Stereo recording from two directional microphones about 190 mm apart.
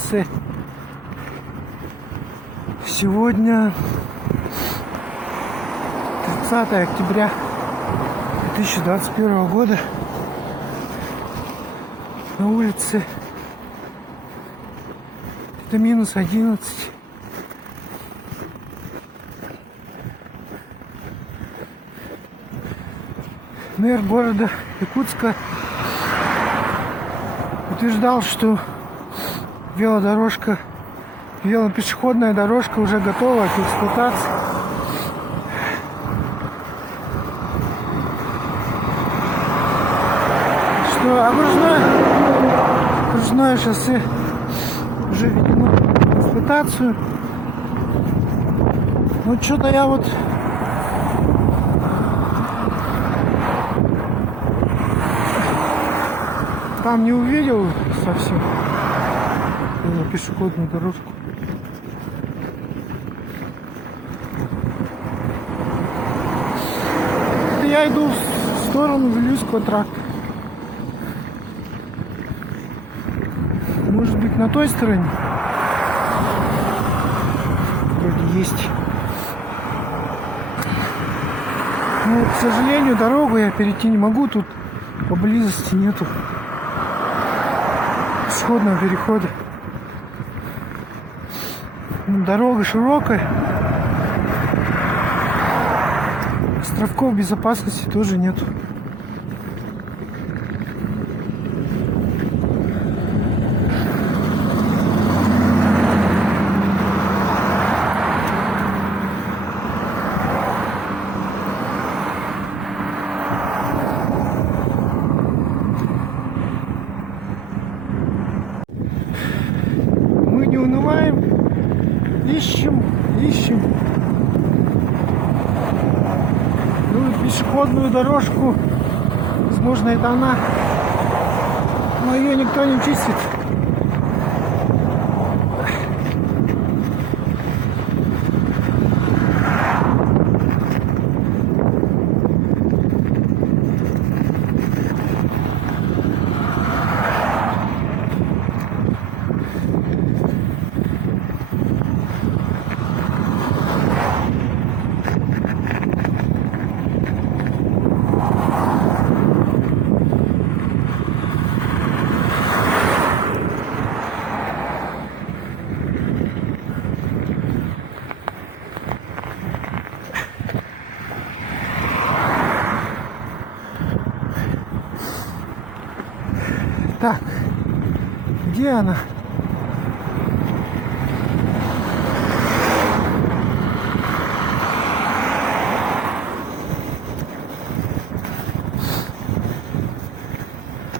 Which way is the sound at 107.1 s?
10° left (ahead or behind).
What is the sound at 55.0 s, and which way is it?
Vehicle, centre (ahead or behind).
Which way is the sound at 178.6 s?
20° left (ahead or behind).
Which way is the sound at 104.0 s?
25° left (ahead or behind).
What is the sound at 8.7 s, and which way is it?
Speech, 10° right (ahead or behind).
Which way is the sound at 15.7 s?
15° left (ahead or behind).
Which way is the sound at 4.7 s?
5° right (ahead or behind).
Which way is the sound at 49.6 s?
25° left (ahead or behind).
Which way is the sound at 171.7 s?
35° left (ahead or behind).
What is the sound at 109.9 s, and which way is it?
Vehicle, 10° left (ahead or behind).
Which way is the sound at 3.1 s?
20° left (ahead or behind).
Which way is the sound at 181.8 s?
15° left (ahead or behind).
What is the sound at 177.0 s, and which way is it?
Vehicle, 20° left (ahead or behind).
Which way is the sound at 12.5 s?
15° left (ahead or behind).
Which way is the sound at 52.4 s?
5° left (ahead or behind).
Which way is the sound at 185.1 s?
5° left (ahead or behind).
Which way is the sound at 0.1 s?
5° left (ahead or behind).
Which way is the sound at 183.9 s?
20° left (ahead or behind).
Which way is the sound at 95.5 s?
Centre (ahead or behind).